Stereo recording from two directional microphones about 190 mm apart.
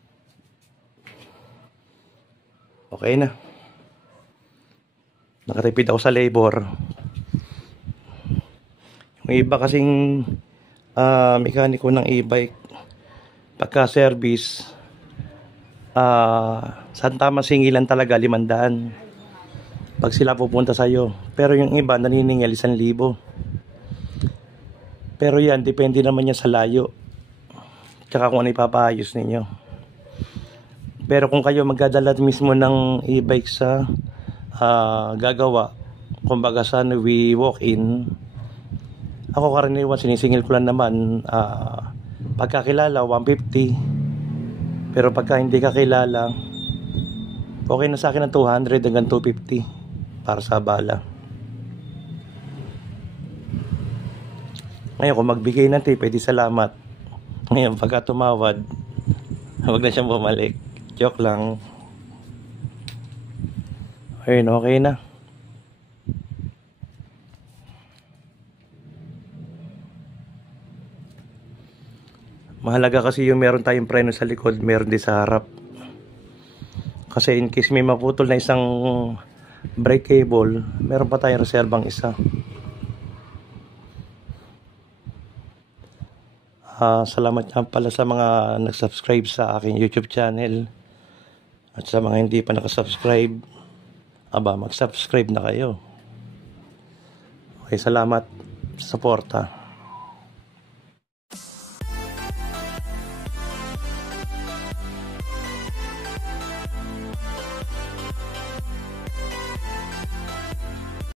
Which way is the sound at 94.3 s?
30° right (ahead or behind).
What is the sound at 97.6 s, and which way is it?
Speech, 15° right (ahead or behind).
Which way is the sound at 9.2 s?
5° right (ahead or behind).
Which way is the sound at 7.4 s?
5° right (ahead or behind).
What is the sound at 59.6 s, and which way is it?
Speech, 25° right (ahead or behind).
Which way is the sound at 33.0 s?
20° right (ahead or behind).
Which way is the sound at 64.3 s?
10° left (ahead or behind).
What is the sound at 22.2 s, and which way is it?
Speech, 20° right (ahead or behind).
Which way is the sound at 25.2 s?
20° right (ahead or behind).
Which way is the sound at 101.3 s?
Centre (ahead or behind).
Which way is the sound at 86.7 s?
20° right (ahead or behind).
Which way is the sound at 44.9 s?
15° right (ahead or behind).